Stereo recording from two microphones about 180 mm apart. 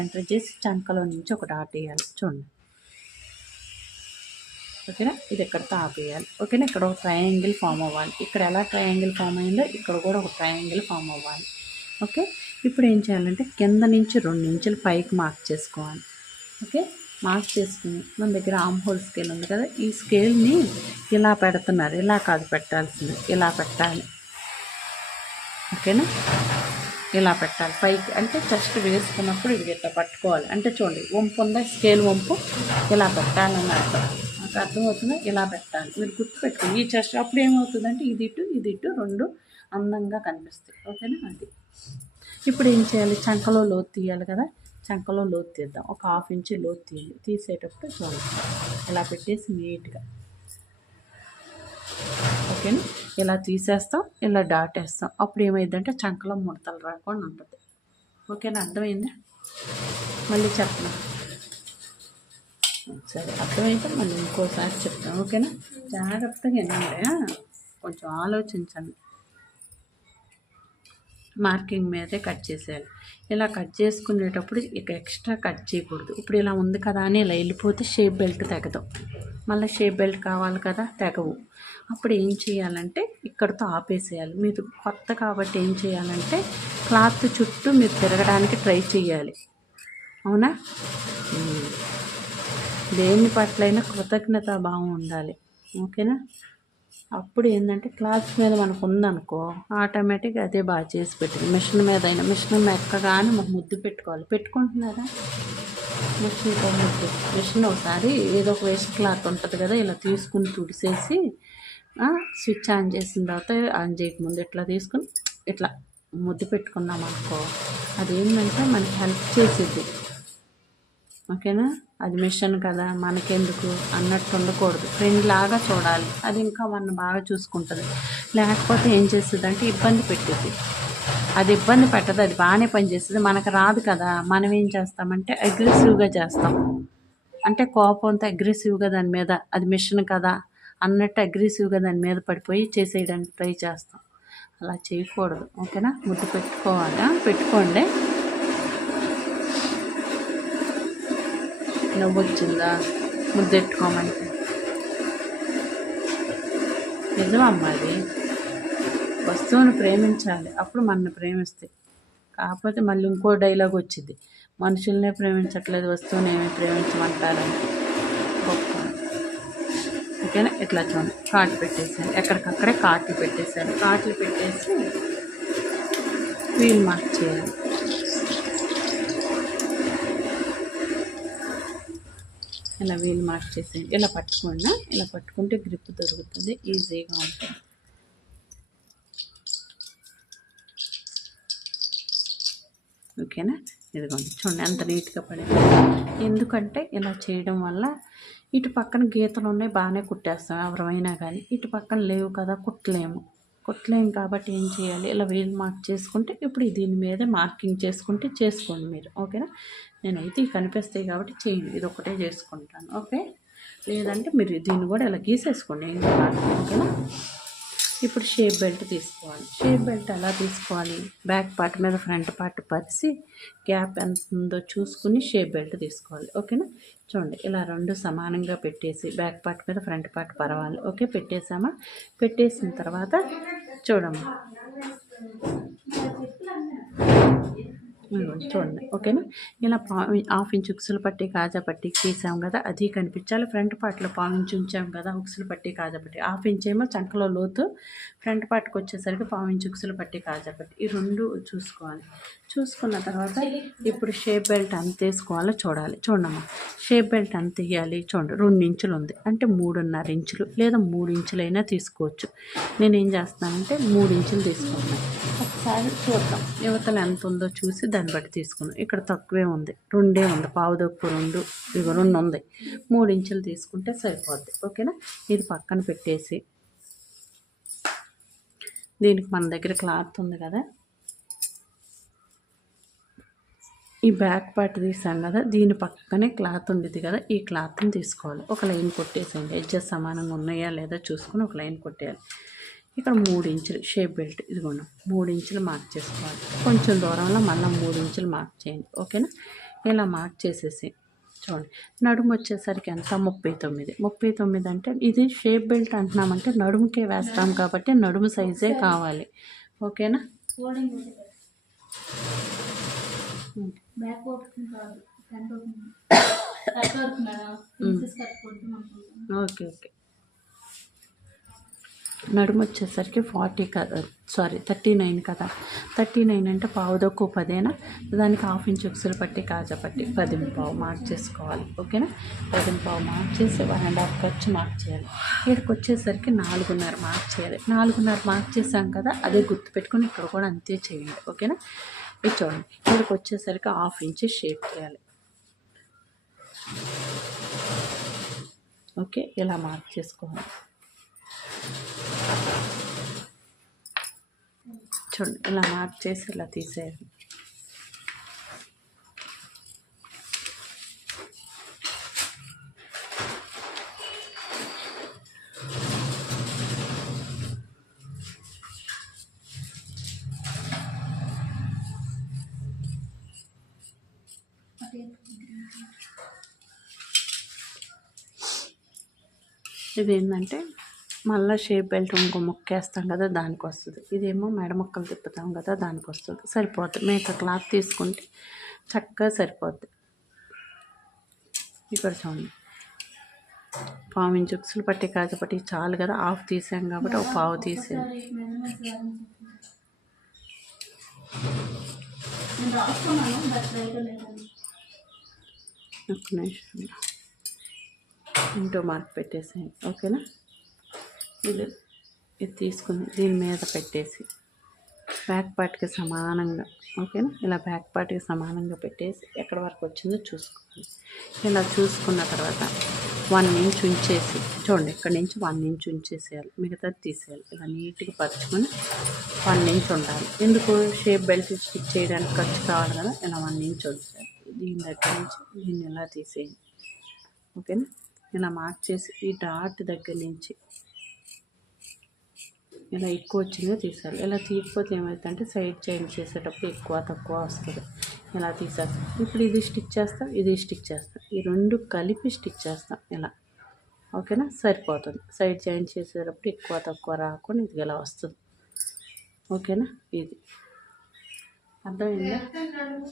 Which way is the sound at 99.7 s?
5° left (ahead or behind).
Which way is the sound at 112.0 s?
20° right (ahead or behind).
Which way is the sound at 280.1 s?
45° right (ahead or behind).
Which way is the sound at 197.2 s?
20° right (ahead or behind).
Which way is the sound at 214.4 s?
15° right (ahead or behind).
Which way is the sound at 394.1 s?
5° right (ahead or behind).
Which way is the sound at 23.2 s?
15° left (ahead or behind).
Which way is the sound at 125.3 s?
5° left (ahead or behind).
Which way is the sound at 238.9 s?
20° right (ahead or behind).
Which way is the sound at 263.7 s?
20° right (ahead or behind).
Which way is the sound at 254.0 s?
5° left (ahead or behind).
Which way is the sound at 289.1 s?
20° right (ahead or behind).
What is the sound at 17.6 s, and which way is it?
Speech, 15° right (ahead or behind).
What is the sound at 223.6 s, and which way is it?
Speech, 15° right (ahead or behind).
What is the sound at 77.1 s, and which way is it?
A woman's voice, 30° left (ahead or behind).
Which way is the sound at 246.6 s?
20° right (ahead or behind).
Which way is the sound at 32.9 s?
5° right (ahead or behind).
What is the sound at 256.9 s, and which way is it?
A woman's voice, 5° left (ahead or behind).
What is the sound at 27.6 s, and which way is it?
Speech, 15° left (ahead or behind).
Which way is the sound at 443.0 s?
25° right (ahead or behind).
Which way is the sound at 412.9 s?
20° right (ahead or behind).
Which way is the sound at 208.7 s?
30° right (ahead or behind).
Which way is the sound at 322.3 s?
25° right (ahead or behind).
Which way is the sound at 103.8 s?
25° right (ahead or behind).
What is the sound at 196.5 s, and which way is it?
Speech, 10° right (ahead or behind).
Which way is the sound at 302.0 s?
10° right (ahead or behind).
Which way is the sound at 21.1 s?
15° left (ahead or behind).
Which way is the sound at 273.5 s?
15° left (ahead or behind).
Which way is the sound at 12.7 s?
10° left (ahead or behind).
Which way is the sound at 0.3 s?
35° right (ahead or behind).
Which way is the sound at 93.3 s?
15° right (ahead or behind).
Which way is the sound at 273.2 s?
Centre (ahead or behind).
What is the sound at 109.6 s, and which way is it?
A woman's voice, 20° right (ahead or behind).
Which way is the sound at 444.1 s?
15° right (ahead or behind).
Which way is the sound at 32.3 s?
30° right (ahead or behind).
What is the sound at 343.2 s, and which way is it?
Speech, 20° right (ahead or behind).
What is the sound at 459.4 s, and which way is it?
Speech, 25° right (ahead or behind).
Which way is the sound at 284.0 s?
10° right (ahead or behind).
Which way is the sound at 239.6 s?
10° right (ahead or behind).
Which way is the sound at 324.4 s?
25° right (ahead or behind).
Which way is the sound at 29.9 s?
Centre (ahead or behind).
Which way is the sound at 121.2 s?
25° right (ahead or behind).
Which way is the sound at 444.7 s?
25° right (ahead or behind).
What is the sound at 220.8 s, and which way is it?
Speech, 5° left (ahead or behind).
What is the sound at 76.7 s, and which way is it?
A woman's voice, 15° left (ahead or behind).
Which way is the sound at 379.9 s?
Centre (ahead or behind).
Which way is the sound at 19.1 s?
10° right (ahead or behind).